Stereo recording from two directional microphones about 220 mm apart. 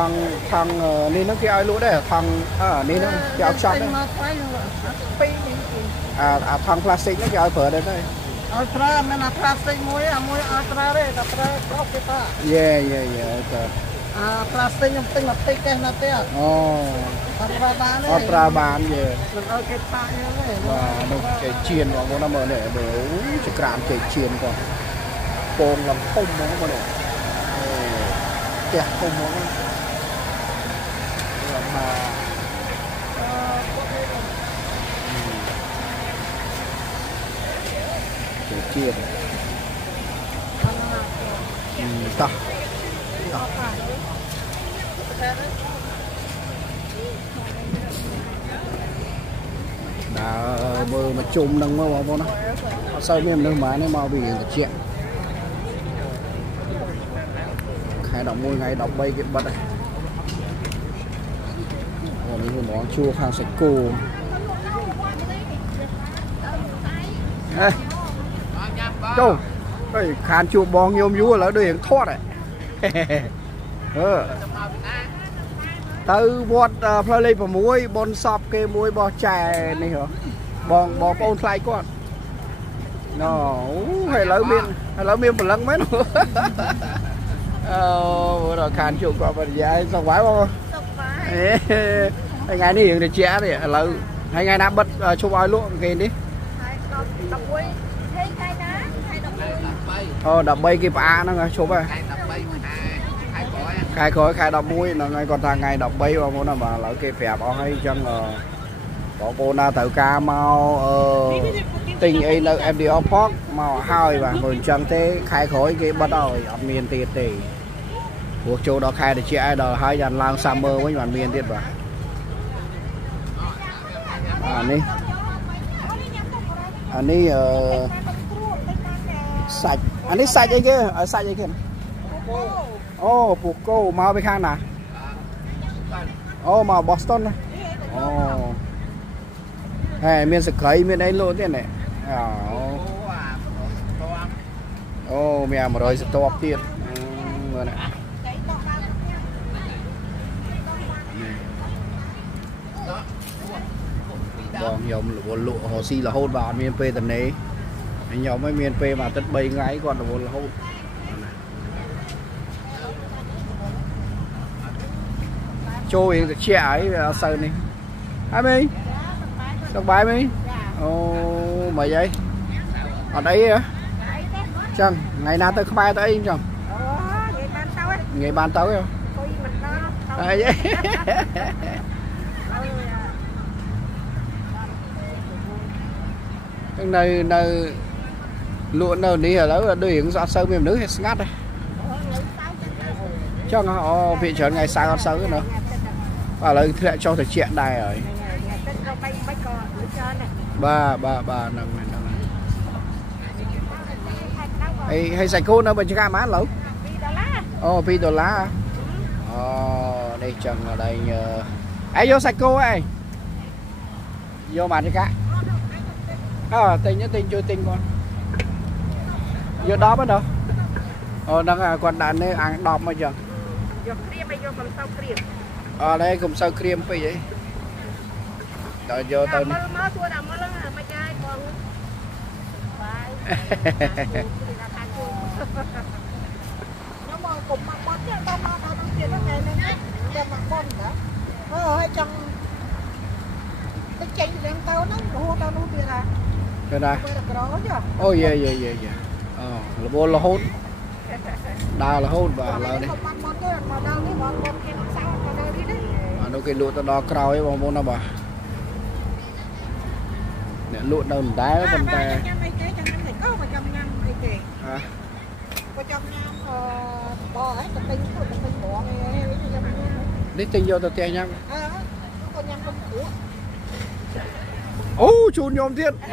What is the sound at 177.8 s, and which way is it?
Speech, 5° right (ahead or behind).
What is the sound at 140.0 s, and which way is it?
Speech, 15° right (ahead or behind).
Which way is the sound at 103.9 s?
5° left (ahead or behind).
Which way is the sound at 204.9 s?
Centre (ahead or behind).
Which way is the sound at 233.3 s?
5° left (ahead or behind).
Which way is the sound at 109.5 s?
10° right (ahead or behind).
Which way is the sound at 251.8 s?
5° right (ahead or behind).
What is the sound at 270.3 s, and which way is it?
Speech, centre (ahead or behind).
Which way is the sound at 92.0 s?
15° right (ahead or behind).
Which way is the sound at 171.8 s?
Centre (ahead or behind).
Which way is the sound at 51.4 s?
15° right (ahead or behind).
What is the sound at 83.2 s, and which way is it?
Speech, 10° right (ahead or behind).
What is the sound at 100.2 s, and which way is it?
Speech, 10° left (ahead or behind).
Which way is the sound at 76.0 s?
5° left (ahead or behind).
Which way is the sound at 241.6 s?
20° right (ahead or behind).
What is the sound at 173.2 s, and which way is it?
Speech, 10° right (ahead or behind).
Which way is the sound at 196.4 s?
5° left (ahead or behind).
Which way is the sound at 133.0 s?
15° right (ahead or behind).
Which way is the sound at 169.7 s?
5° left (ahead or behind).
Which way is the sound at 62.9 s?
20° right (ahead or behind).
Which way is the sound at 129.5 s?
15° right (ahead or behind).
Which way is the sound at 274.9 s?
5° left (ahead or behind).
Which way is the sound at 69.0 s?
5° right (ahead or behind).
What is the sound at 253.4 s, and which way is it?
Vehicle, 20° right (ahead or behind).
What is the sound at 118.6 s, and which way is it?
Speech, 5° right (ahead or behind).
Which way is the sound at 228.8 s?
Centre (ahead or behind).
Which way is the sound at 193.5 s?
5° right (ahead or behind).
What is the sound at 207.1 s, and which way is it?
Speech, 5° left (ahead or behind).